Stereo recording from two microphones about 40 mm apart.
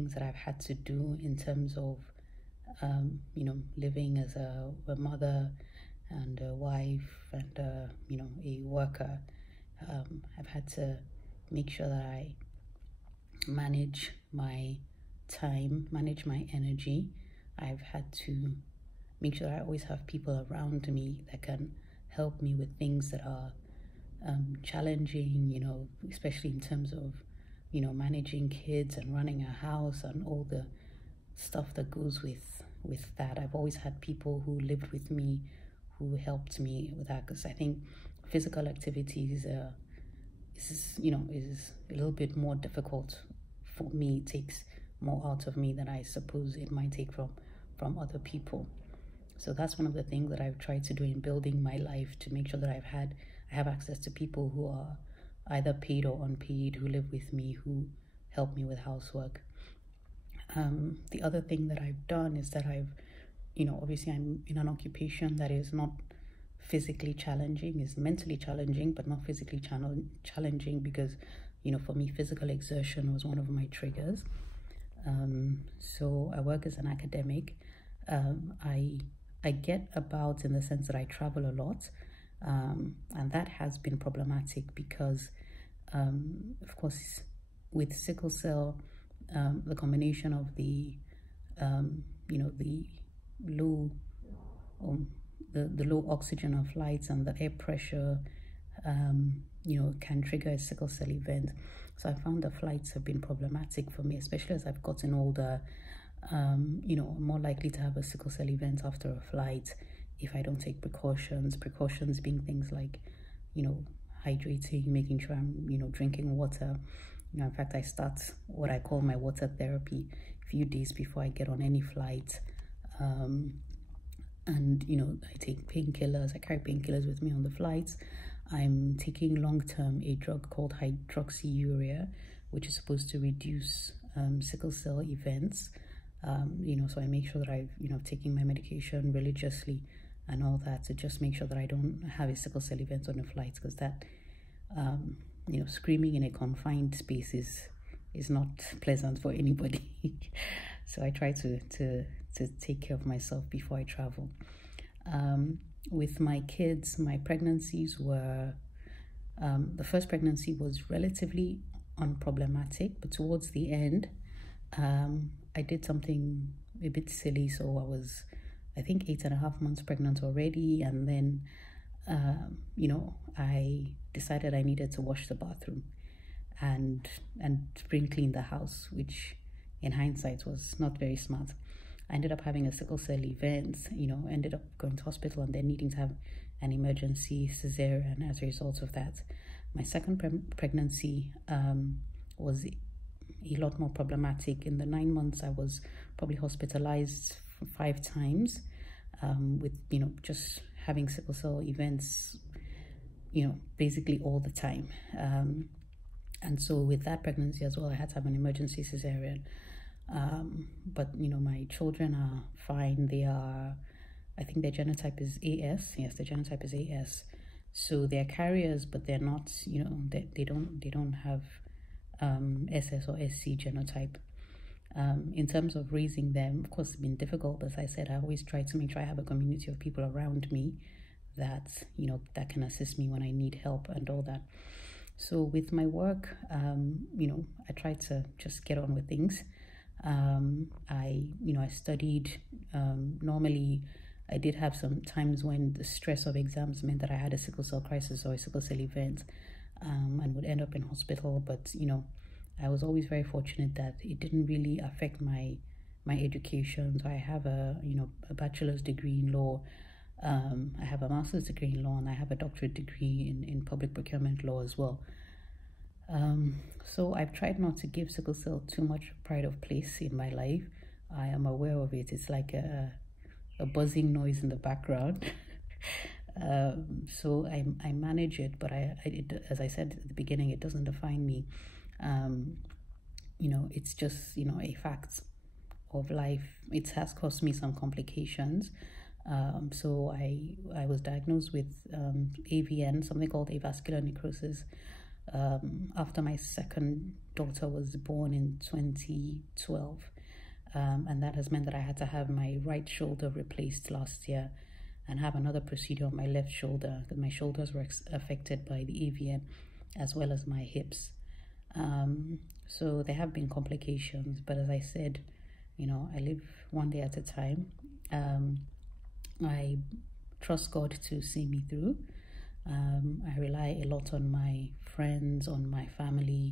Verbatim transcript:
things that I've had to do in terms of, um, you know, living as a, a mother and a wife and, a, you know, a worker. Um, I've had to make sure that I manage my time, manage my energy. I've had to make sure that I always have people around me that can help me with things that are um, challenging, you know, especially in terms of, you know, managing kids and running a house and all the stuff that goes with, with that. I've always had people who lived with me, who helped me with that, because I think physical activities uh, is, you know, is a little bit more difficult for me. It takes more out of me than I suppose it might take from, from other people. So that's one of the things that I've tried to do in building my life, to make sure that I've had, I have access to people who are either paid or unpaid, who live with me, who help me with housework. Um, the other thing that I've done is that I've, you know, obviously I'm in an occupation that is not physically challenging, is mentally challenging, but not physically challenging, because, you know, for me, physical exertion was one of my triggers. Um, so I work as an academic. Um, I I get about in the sense that I travel a lot, um, and that has been problematic because, um, of course, with sickle cell, um, the combination of the, um, you know, the low, um, the the low oxygen of flights and the air pressure, um, you know, can trigger a sickle cell event. So I found the flights have been problematic for me, especially as I've gotten older. Um, you know, I'm more likely to have a sickle cell event after a flight if I don't take precautions. Precautions being things like, you know, hydrating, making sure I'm, you know, drinking water. You know, in fact, I start what I call my water therapy a few days before I get on any flight. Um, and, you know, I take painkillers. I carry painkillers with me on the flights. I'm taking long-term a drug called hydroxyurea, which is supposed to reduce um, sickle cell events. Um, you know, so I make sure that I've, you know, taking my medication religiously and all that to just make sure that I don't have a sickle cell event on the flights, because that, um, you know, screaming in a confined space is, is not pleasant for anybody. So I try to, to, to take care of myself before I travel. Um, with my kids, my pregnancies were, um, the first pregnancy was relatively unproblematic, but towards the end, um, I did something a bit silly. So I was, I think, eight and a half months pregnant already. And then, um, you know, I decided I needed to wash the bathroom and, and spring clean the house, which in hindsight was not very smart. I ended up having a sickle cell event, you know, ended up going to hospital and then needing to have an emergency cesarean as a result of that. My second pre pregnancy um, was a lot more problematic. In the nine months, I was probably hospitalized five times um, with, you know, just having sickle cell events, you know, basically all the time. Um, and so with that pregnancy as well, I had to have an emergency cesarean. Um, but, you know, my children are fine. They are, I think their genotype is A S. Yes, their genotype is A S. So they're carriers, but they're not, you know, they, they don't, they don't have um, S S or S C genotype. Um, in terms of raising them, of course, it's been difficult. But as I said, I always try to make sure I have a community of people around me that, you know, that can assist me when I need help and all that. So with my work, um, you know, I try to just get on with things. Um, I, you know, I studied, um, normally I did have some times when the stress of exams meant that I had a sickle cell crisis or a sickle cell event, um, and would end up in hospital. But, you know, I was always very fortunate that it didn't really affect my, my education. So I have a, you know, a bachelor's degree in law. Um, I have a master's degree in law, and I have a doctorate degree in, in public procurement law as well. Um, so I've tried not to give sickle cell too much pride of place in my life. I am aware of it. It's like a, a buzzing noise in the background. um, so I, I manage it, but I, I it, as I said at the beginning, it doesn't define me. Um, you know, it's just, you know, a fact of life. It has caused me some complications. Um, so I, I was diagnosed with um, A V N, something called avascular necrosis, um, after my second daughter was born in twenty twelve. Um, and that has meant that I had to have my right shoulder replaced last year and have another procedure on my left shoulder, because my shoulders were affected by the A V N as well as my hips. Um, so there have been complications, but as I said, you know, I live one day at a time. Um, I trust God to see me through. Um, I rely a lot on my friends, on my family,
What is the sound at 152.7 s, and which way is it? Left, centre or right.
Speech, right.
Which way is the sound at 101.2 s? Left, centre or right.
Right.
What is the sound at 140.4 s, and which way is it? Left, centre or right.
Speech, right.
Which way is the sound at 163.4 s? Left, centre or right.
Right.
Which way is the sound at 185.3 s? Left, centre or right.
Right.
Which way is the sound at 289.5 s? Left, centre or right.
Right.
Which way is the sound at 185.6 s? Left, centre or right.
Right.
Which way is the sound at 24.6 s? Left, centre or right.
Right.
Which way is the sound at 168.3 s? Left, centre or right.
Right.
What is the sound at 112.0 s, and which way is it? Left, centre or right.
Speech, right.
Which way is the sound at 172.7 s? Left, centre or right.
Right.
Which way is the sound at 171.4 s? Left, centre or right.
Right.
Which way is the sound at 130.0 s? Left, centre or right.
Right.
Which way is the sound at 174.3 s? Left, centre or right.
Right.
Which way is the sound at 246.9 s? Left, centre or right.
Right.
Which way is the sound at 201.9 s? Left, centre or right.
Right.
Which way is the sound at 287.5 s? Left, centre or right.
Right.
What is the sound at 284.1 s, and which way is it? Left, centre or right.
Speech, right.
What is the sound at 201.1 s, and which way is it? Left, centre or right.
Speech, right.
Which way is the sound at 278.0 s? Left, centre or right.
Right.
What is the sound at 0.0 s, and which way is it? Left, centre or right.
Speech, centre.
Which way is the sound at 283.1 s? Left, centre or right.
Right.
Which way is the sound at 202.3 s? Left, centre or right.
Right.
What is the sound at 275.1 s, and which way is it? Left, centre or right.
Speech, right.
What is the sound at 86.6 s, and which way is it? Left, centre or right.
Speech, right.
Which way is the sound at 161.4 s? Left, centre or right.
Right.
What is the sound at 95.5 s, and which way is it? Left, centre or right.
Speech, right.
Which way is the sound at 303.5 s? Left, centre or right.
Right.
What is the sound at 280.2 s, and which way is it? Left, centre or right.
Speech, right.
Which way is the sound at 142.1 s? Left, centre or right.
Right.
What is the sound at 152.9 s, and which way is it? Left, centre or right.
Speech, right.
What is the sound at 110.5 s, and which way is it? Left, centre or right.
Speech, right.